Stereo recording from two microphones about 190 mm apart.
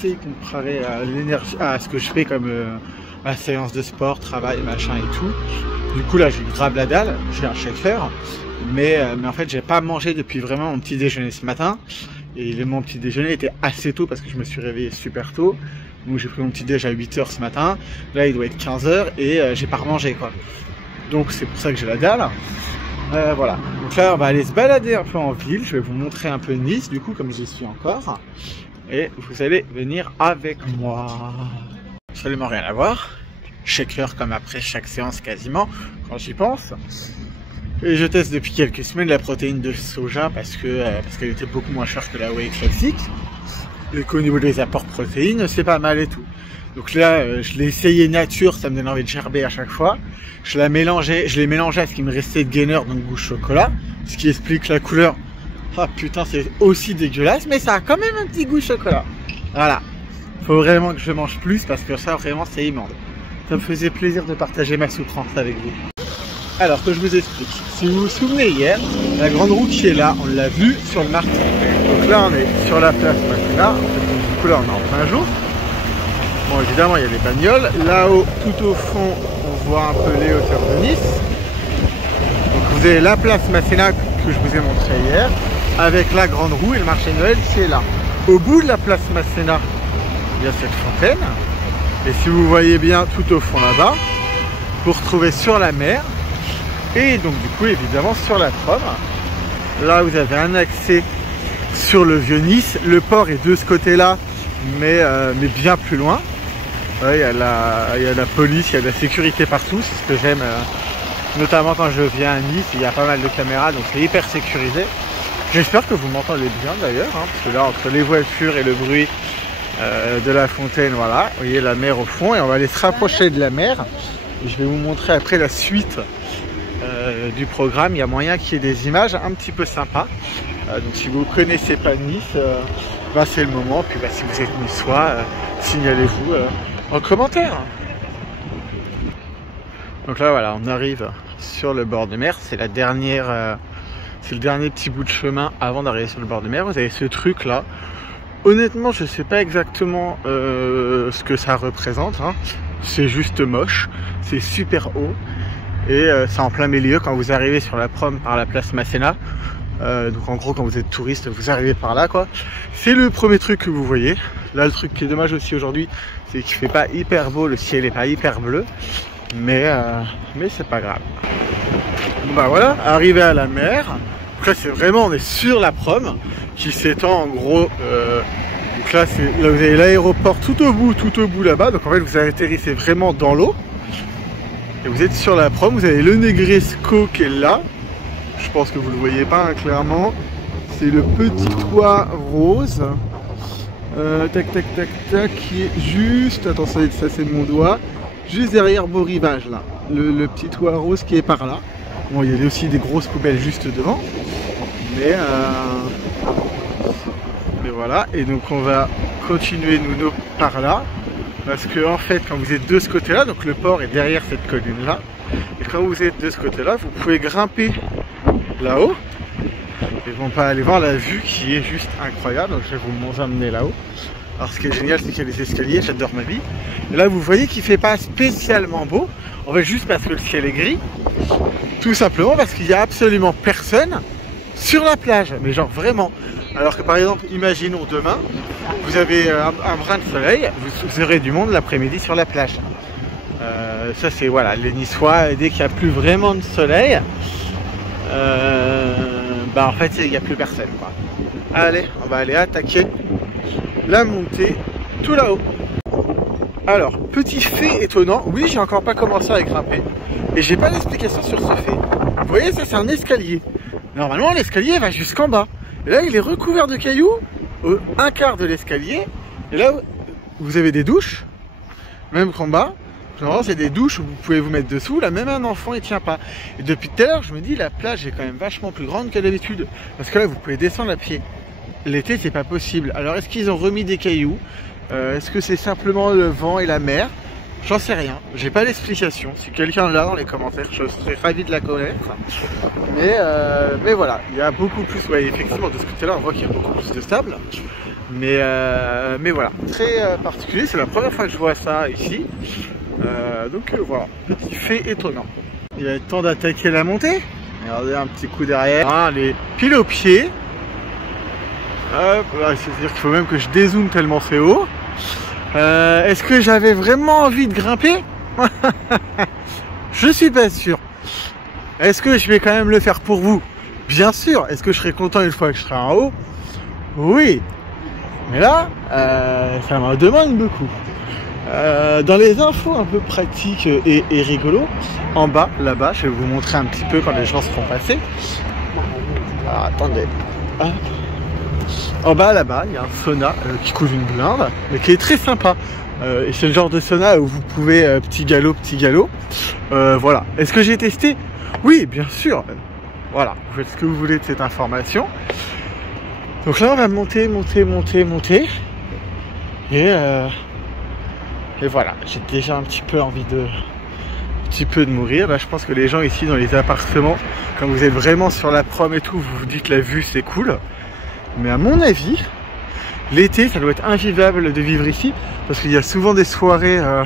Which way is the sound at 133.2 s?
20° left (ahead or behind).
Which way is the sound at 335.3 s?
10° left (ahead or behind).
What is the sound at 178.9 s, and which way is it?
Speech, 5° left (ahead or behind).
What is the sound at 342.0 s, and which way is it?
Speech, 30° left (ahead or behind).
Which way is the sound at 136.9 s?
25° left (ahead or behind).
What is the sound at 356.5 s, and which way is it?
Speech, 15° left (ahead or behind).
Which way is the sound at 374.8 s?
25° left (ahead or behind).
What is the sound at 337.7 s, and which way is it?
Speech, 30° left (ahead or behind).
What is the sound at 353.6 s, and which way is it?
Speech, 15° left (ahead or behind).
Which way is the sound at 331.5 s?
25° left (ahead or behind).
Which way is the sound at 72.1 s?
10° left (ahead or behind).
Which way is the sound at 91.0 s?
5° left (ahead or behind).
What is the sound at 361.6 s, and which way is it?
Speech, 20° left (ahead or behind).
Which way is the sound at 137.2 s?
10° left (ahead or behind).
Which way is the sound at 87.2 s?
15° left (ahead or behind).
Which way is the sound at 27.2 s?
20° right (ahead or behind).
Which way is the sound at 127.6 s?
5° left (ahead or behind).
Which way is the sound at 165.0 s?
30° left (ahead or behind).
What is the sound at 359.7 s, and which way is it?
Speech, 30° left (ahead or behind).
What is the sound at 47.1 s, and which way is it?
Speech, 5° left (ahead or behind).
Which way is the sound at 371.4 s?
20° left (ahead or behind).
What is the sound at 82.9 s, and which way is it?
Speech, 5° left (ahead or behind).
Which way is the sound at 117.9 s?
15° left (ahead or behind).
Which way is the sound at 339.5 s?
25° left (ahead or behind).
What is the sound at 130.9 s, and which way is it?
Speech, 30° left (ahead or behind).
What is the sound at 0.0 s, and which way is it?
A man's voice, 5° left (ahead or behind).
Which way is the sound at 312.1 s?
Centre (ahead or behind).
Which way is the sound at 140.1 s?
10° left (ahead or behind).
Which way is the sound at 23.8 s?
Centre (ahead or behind).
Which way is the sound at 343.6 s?
25° left (ahead or behind).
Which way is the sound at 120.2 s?
15° left (ahead or behind).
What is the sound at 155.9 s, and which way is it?
Speech, 15° left (ahead or behind).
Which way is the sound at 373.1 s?
15° left (ahead or behind).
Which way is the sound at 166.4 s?
20° left (ahead or behind).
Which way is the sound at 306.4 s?
10° left (ahead or behind).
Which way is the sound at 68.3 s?
5° right (ahead or behind).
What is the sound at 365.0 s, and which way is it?
Speech, 5° left (ahead or behind).